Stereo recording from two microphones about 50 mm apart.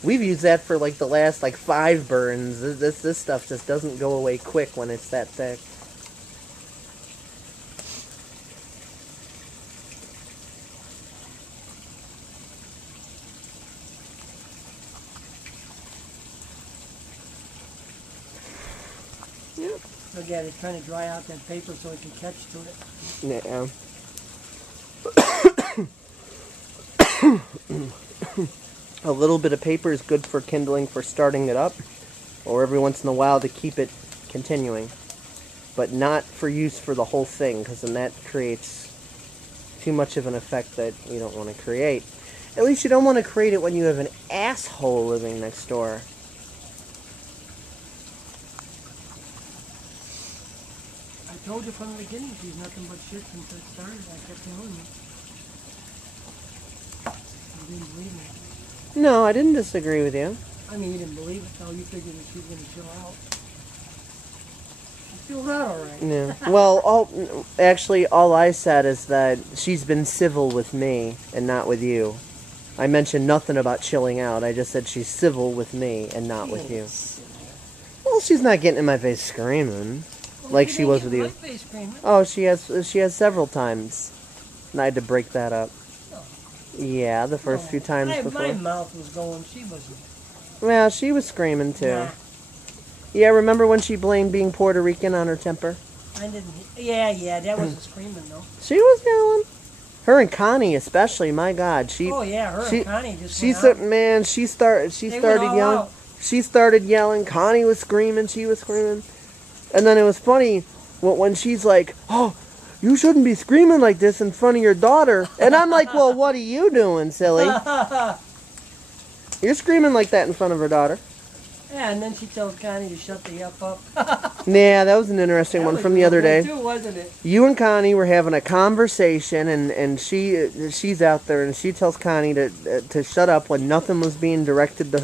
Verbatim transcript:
We've used that for like the last like five burns. This, this, this stuff just doesn't go away quick when it's that thick. Again, it's trying to dry out that paper so it can catch to it. Yeah. A little bit of paper is good for kindling for starting it up, or every once in a while to keep it continuing. But not for use for the whole thing, because then that creates too much of an effect that you don't want to create. At least you don't want to create it when you have an asshole living next door. I told you from the beginning she's nothing but shit since it started. I kept telling you. You didn't believe me. No, I didn't disagree with you. I mean, you didn't believe it, so you figured that she was going to chill out. She chilled out all right. Yeah. Well, all, actually, all I said is that she's been civil with me and not with you. I mentioned nothing about chilling out. I just said she's civil with me and not she with you. Well, she's not getting in my face screaming. Like she was with you. Oh, she has she has several times. And I had to break that up. Oh. Yeah, the first oh. few times I, before. My mouth was going, she wasn't. Well, she was screaming too. Nah. Yeah, remember when she blamed being Puerto Rican on her temper? I didn't. Yeah, yeah, that wasn't screaming though. She was yelling. Her and Connie especially, my God. She, oh yeah, her she, and Connie just She said, man, she, start, she started yelling. Out. She started yelling. Connie was screaming, she was screaming. And then it was funny when she's like, oh, you shouldn't be screaming like this in front of your daughter. And I'm like, well, what are you doing, silly? You're screaming like that in front of her daughter. Yeah, and then she tells Connie to shut the F up. Yeah, that was an interesting that one from the other day. Too, wasn't it? You and Connie were having a conversation, and, and she she's out there, and she tells Connie to, uh, to shut up when nothing was being directed to her.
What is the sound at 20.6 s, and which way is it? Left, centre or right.
Speech, right.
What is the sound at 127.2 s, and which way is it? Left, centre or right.
Speech, centre.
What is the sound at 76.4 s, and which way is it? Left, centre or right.
Speech, centre.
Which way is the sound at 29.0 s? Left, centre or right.
Centre.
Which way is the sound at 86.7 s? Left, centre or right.
Centre.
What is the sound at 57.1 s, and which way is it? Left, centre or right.
Stir, centre.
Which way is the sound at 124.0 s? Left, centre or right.
Centre.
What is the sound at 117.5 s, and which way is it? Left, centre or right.
Speech, centre.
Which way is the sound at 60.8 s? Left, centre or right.
Right.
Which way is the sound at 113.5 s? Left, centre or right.
Centre.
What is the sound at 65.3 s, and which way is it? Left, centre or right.
Speech, right.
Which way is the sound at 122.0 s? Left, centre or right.
Right.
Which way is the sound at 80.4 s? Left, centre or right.
Right.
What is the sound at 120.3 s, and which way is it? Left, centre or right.
Speech, centre.